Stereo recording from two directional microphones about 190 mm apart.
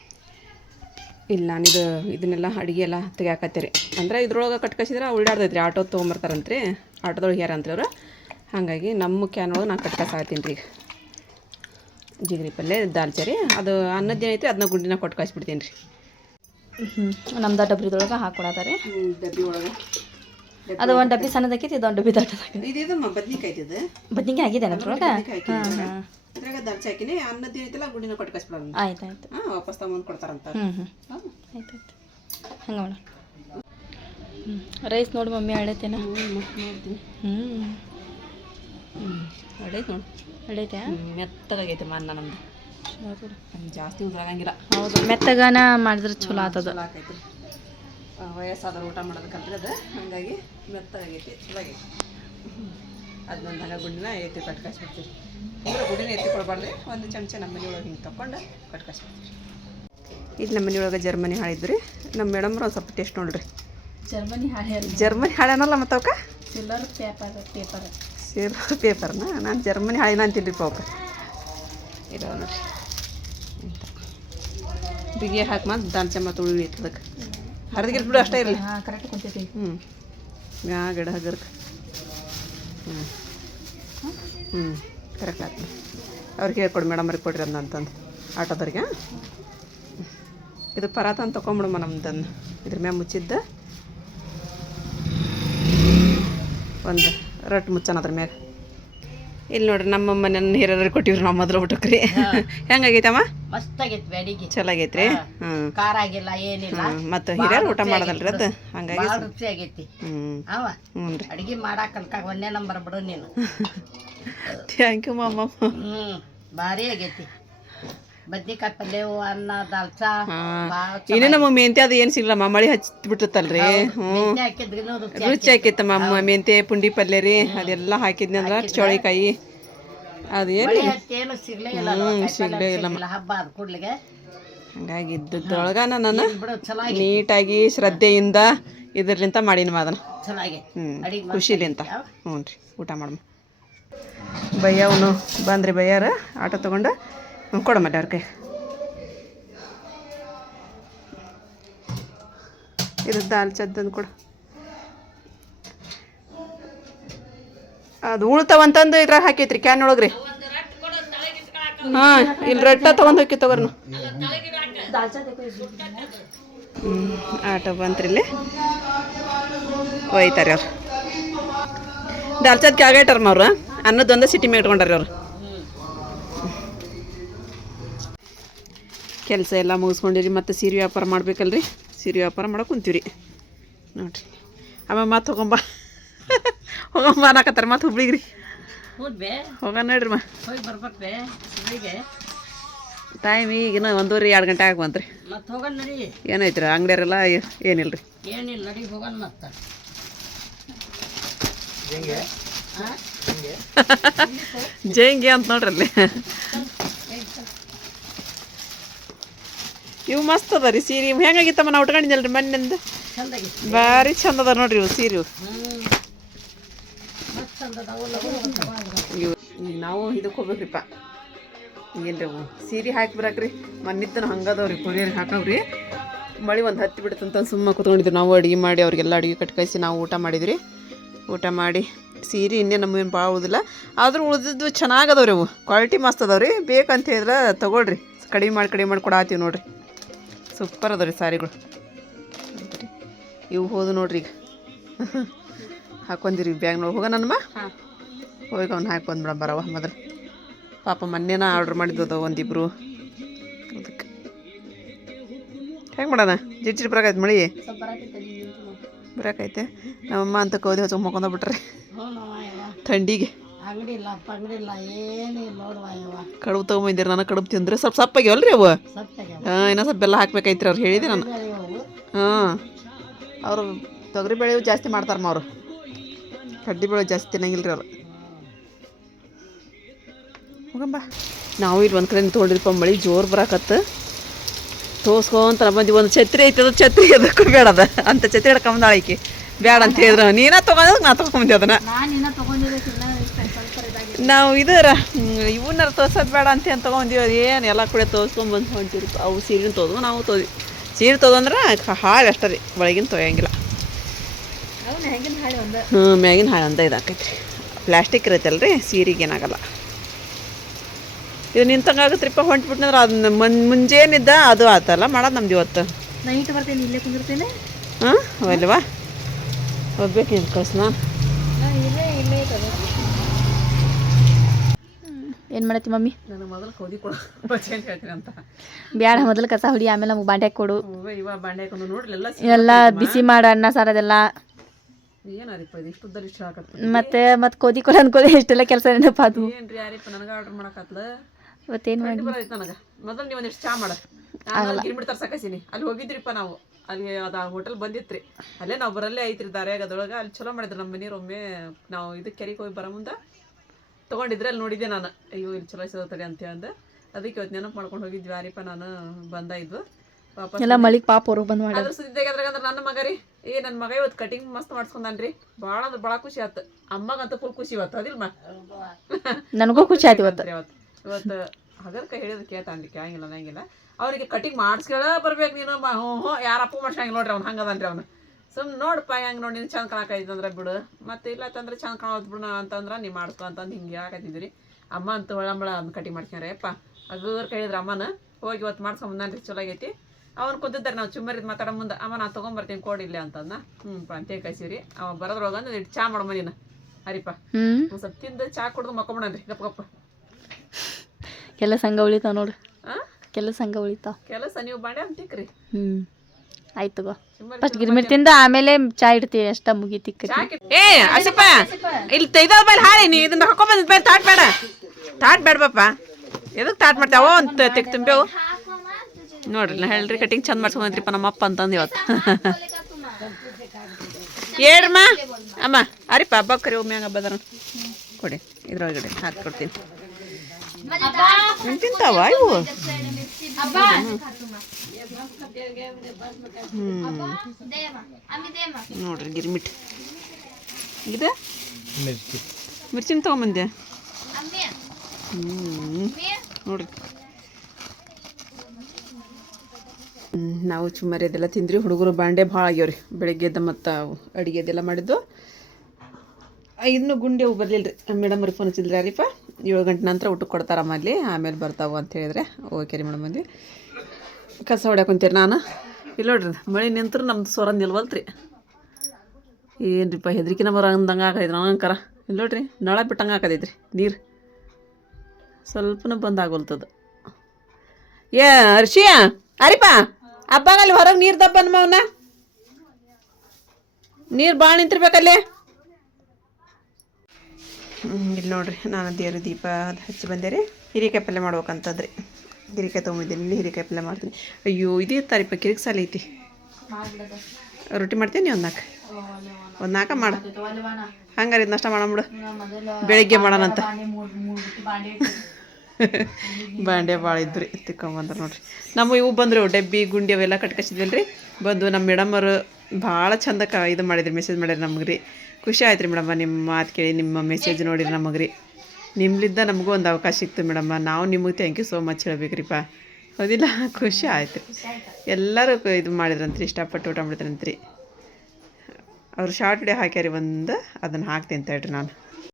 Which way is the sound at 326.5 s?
15° left (ahead or behind).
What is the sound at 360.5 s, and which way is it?
Speech, 10° right (ahead or behind).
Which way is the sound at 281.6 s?
Centre (ahead or behind).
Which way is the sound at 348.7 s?
10° left (ahead or behind).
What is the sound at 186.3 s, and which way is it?
Speech, 5° left (ahead or behind).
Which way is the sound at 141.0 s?
5° right (ahead or behind).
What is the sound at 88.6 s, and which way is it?
Speech, 15° left (ahead or behind).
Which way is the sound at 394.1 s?
5° left (ahead or behind).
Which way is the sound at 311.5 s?
10° left (ahead or behind).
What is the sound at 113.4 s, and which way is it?
A woman's voice, 10° left (ahead or behind).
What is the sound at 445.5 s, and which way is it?
Speech, 15° left (ahead or behind).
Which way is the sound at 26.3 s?
40° left (ahead or behind).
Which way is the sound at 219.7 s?
15° left (ahead or behind).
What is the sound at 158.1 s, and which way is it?
Speech, 15° left (ahead or behind).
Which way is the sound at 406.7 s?
Centre (ahead or behind).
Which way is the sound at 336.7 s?
5° right (ahead or behind).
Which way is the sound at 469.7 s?
15° right (ahead or behind).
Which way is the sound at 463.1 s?
30° right (ahead or behind).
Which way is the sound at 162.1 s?
30° left (ahead or behind).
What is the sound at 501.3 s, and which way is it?
A man's voice, 10° left (ahead or behind).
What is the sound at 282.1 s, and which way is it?
Speech, 15° left (ahead or behind).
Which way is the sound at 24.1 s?
Centre (ahead or behind).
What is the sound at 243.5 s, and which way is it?
Speech, 10° left (ahead or behind).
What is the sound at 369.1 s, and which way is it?
A woman's voice, centre (ahead or behind).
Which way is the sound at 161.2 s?
50° left (ahead or behind).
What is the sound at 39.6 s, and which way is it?
Speech, 45° left (ahead or behind).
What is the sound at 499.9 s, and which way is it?
Speech, 10° left (ahead or behind).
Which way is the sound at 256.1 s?
15° left (ahead or behind).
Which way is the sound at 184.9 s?
10° left (ahead or behind).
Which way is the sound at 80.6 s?
5° left (ahead or behind).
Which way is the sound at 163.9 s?
55° left (ahead or behind).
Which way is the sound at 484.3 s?
25° right (ahead or behind).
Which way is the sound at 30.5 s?
5° right (ahead or behind).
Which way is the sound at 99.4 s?
5° left (ahead or behind).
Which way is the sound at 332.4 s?
Centre (ahead or behind).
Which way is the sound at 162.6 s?
30° left (ahead or behind).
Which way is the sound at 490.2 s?
15° left (ahead or behind).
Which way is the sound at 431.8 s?
10° left (ahead or behind).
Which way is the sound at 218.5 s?
10° left (ahead or behind).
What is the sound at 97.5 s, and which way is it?
Speech, 20° left (ahead or behind).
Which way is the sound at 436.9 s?
10° left (ahead or behind).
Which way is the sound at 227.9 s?
25° left (ahead or behind).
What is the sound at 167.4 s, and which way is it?
Speech, 5° left (ahead or behind).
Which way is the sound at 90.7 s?
20° left (ahead or behind).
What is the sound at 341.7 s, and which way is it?
Speech, 5° right (ahead or behind).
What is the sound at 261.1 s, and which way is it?
Speech, 5° left (ahead or behind).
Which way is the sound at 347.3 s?
5° left (ahead or behind).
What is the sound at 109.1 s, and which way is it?
A man's voice, 5° right (ahead or behind).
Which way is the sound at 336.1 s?
15° left (ahead or behind).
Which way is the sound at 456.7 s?
35° right (ahead or behind).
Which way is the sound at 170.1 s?
Centre (ahead or behind).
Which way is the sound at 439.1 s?
5° left (ahead or behind).